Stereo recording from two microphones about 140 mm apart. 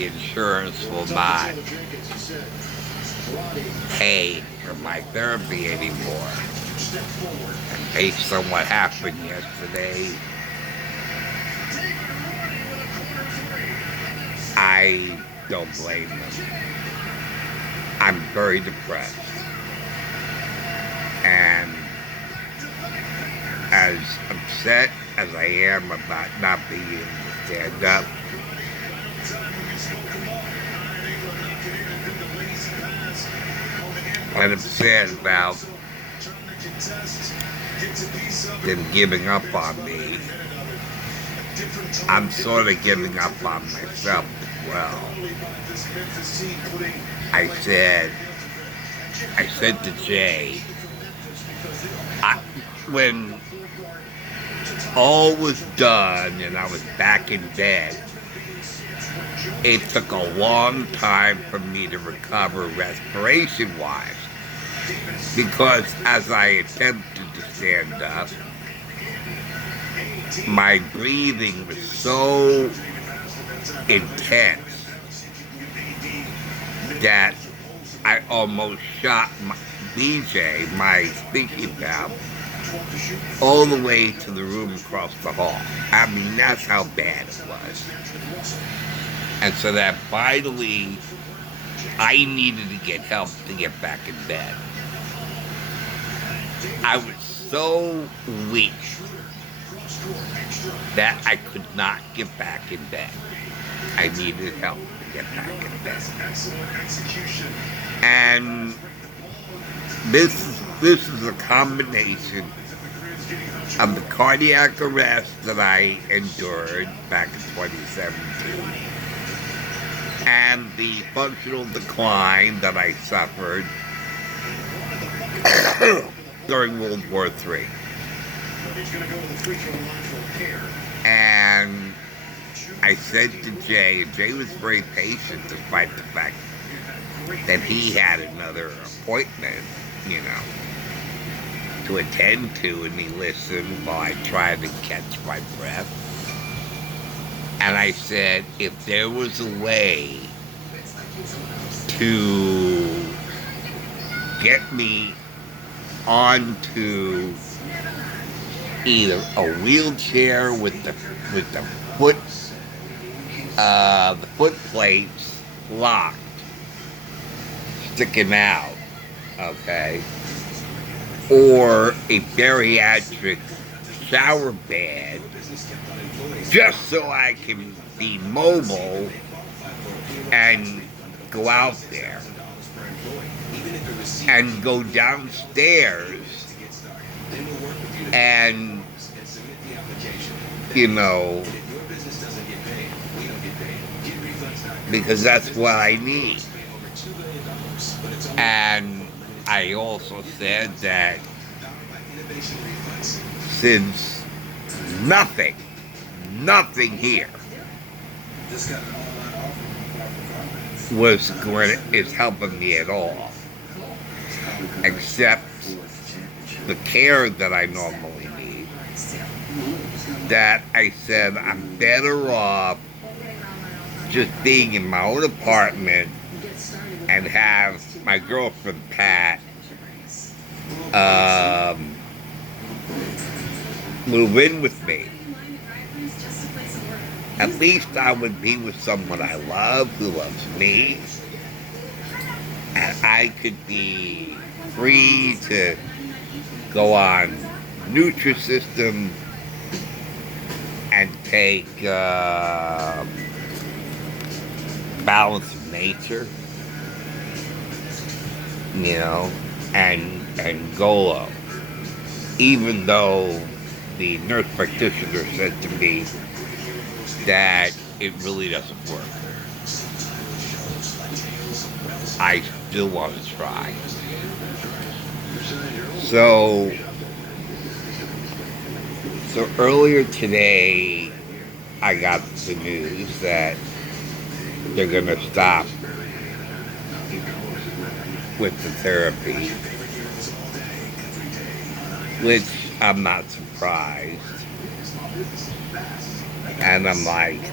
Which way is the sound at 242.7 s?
20° right (ahead or behind).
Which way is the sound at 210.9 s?
15° right (ahead or behind).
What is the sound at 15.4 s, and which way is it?
Speech, 20° right (ahead or behind).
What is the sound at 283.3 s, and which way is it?
Speech, 5° right (ahead or behind).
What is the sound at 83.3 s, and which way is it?
Speech, 20° right (ahead or behind).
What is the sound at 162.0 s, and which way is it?
Speech, 30° right (ahead or behind).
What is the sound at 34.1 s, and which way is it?
Speech, 15° right (ahead or behind).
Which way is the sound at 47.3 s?
20° right (ahead or behind).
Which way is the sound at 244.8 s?
15° right (ahead or behind).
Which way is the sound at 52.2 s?
10° right (ahead or behind).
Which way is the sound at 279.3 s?
5° right (ahead or behind).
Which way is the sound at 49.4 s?
10° right (ahead or behind).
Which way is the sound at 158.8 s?
30° right (ahead or behind).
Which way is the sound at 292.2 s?
25° right (ahead or behind).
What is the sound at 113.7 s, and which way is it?
A man's voice, 20° right (ahead or behind).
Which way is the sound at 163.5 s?
30° right (ahead or behind).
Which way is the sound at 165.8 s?
15° right (ahead or behind).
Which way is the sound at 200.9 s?
15° right (ahead or behind).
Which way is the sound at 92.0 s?
10° right (ahead or behind).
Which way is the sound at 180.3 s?
15° right (ahead or behind).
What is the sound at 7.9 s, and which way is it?
Speech, centre (ahead or behind).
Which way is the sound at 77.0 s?
15° right (ahead or behind).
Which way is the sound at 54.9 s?
20° right (ahead or behind).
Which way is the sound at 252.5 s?
5° left (ahead or behind).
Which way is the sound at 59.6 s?
15° right (ahead or behind).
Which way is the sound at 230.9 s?
15° right (ahead or behind).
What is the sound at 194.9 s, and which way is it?
Speech, 15° right (ahead or behind).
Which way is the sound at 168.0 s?
5° right (ahead or behind).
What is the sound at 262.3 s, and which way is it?
Speech, 10° right (ahead or behind).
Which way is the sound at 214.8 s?
15° right (ahead or behind).